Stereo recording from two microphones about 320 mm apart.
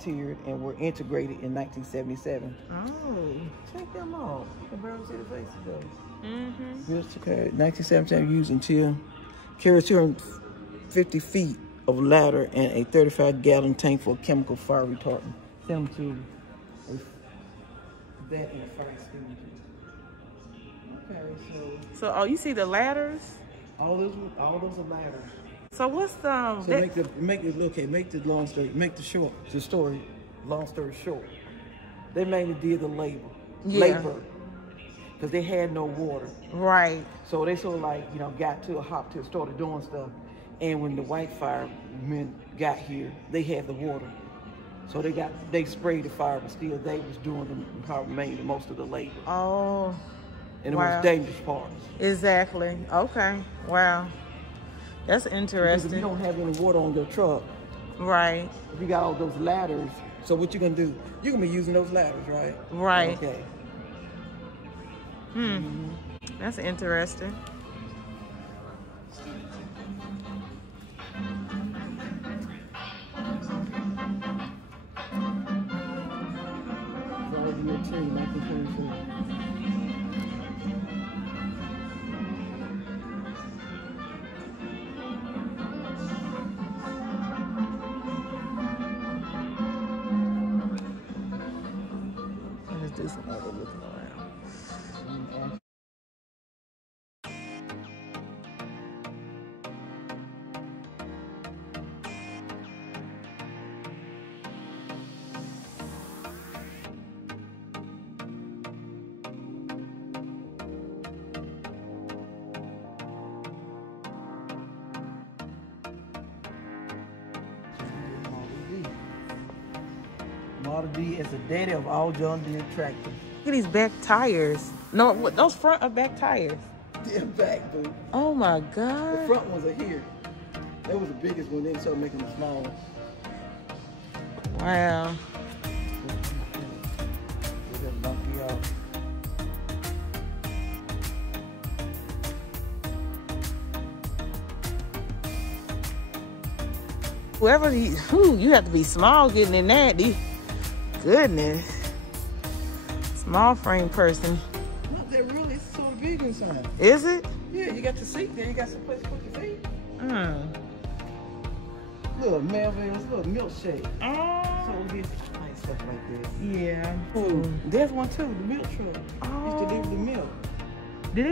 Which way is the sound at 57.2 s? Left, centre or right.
Centre.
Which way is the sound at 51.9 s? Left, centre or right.
Centre.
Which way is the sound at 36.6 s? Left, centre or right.
Centre.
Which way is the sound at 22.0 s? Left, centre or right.
Centre.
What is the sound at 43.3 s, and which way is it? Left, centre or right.
A man's voice, centre.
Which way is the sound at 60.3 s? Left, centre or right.
Centre.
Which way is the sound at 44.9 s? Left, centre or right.
Centre.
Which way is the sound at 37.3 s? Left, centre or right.
Centre.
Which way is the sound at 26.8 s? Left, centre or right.
Right.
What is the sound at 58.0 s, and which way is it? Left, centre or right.
A woman's voice, centre.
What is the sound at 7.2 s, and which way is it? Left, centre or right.
Speech, left.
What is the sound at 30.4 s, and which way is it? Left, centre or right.
A woman's voice, centre.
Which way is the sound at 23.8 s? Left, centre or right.
Right.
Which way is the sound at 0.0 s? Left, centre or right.
Centre.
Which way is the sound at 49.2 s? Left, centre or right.
Centre.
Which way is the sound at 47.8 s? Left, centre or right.
Centre.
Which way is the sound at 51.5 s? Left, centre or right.
Centre.